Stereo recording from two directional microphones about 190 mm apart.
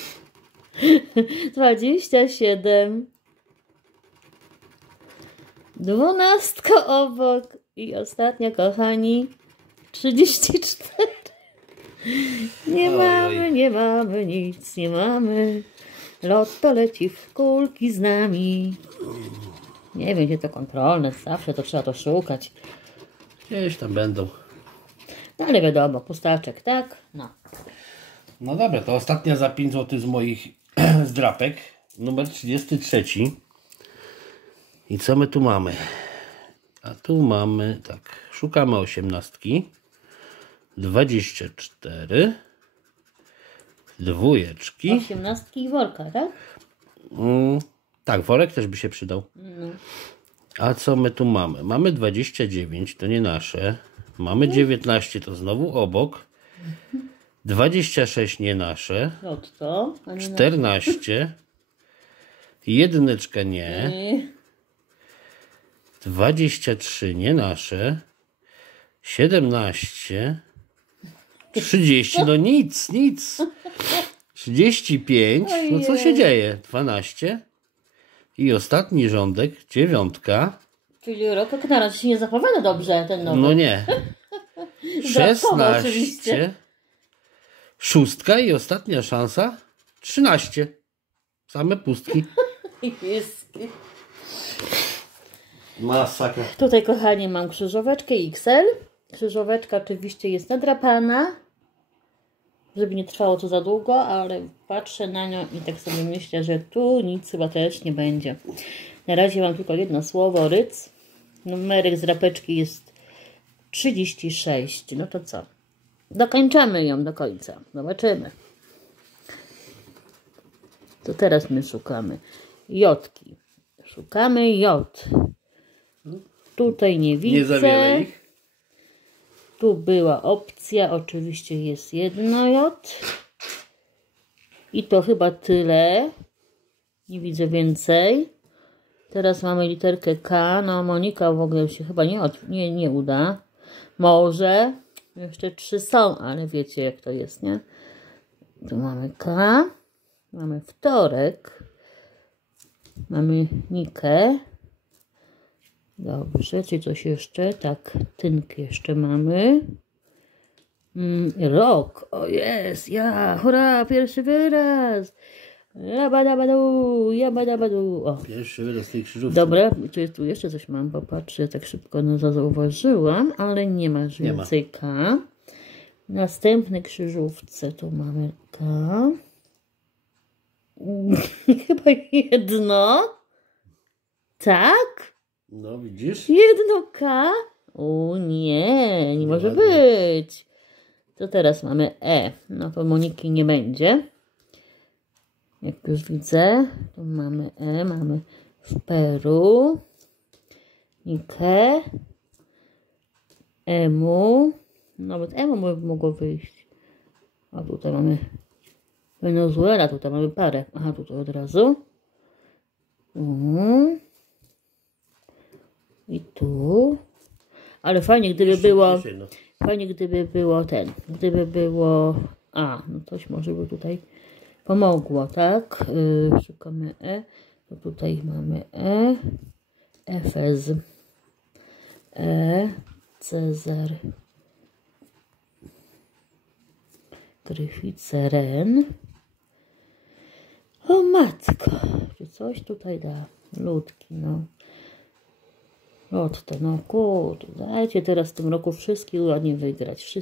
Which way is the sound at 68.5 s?
40° right (ahead or behind).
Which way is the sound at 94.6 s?
35° right (ahead or behind).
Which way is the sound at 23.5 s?
40° right (ahead or behind).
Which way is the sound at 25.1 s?
35° left (ahead or behind).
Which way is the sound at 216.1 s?
35° left (ahead or behind).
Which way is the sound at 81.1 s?
25° left (ahead or behind).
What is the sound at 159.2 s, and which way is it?
Speech, 35° left (ahead or behind).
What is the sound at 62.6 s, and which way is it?
Speech, 40° right (ahead or behind).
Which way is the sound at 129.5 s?
35° left (ahead or behind).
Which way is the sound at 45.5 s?
30° left (ahead or behind).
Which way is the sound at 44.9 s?
30° left (ahead or behind).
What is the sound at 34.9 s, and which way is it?
Speech, 45° right (ahead or behind).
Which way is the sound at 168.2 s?
40° right (ahead or behind).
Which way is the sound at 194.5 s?
25° left (ahead or behind).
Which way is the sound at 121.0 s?
20° left (ahead or behind).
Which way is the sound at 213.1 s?
35° left (ahead or behind).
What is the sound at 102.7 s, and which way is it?
Speech, 25° left (ahead or behind).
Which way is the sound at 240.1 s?
35° left (ahead or behind).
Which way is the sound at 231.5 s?
30° left (ahead or behind).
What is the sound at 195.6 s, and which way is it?
Speech, 25° left (ahead or behind).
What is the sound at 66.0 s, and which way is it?
Speech, 40° right (ahead or behind).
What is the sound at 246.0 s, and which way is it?
Speech, 30° left (ahead or behind).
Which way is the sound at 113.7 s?
40° left (ahead or behind).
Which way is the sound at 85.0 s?
40° right (ahead or behind).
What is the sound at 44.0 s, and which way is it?
Speech, 40° right (ahead or behind).